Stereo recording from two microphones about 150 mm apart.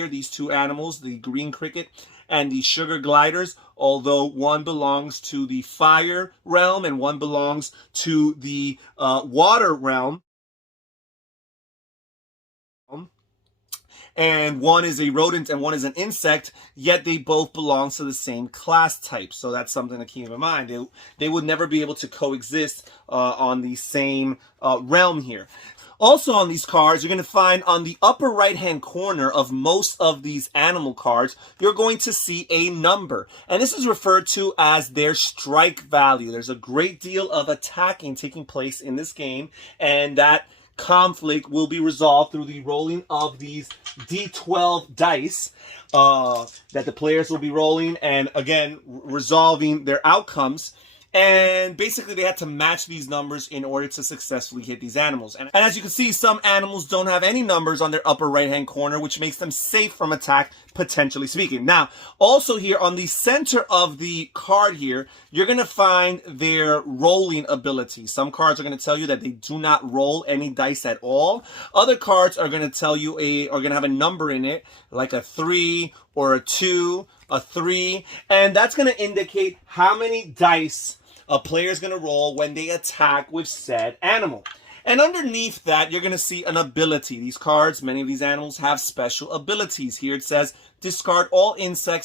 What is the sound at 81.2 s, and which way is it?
Speech, 55° left (ahead or behind).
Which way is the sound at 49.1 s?
35° left (ahead or behind).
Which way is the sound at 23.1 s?
35° left (ahead or behind).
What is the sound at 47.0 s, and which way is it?
Speech, centre (ahead or behind).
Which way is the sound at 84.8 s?
45° left (ahead or behind).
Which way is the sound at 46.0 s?
55° left (ahead or behind).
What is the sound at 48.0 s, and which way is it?
Speech, 40° left (ahead or behind).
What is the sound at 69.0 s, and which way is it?
Speech, 35° left (ahead or behind).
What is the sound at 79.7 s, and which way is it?
Speech, centre (ahead or behind).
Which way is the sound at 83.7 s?
10° left (ahead or behind).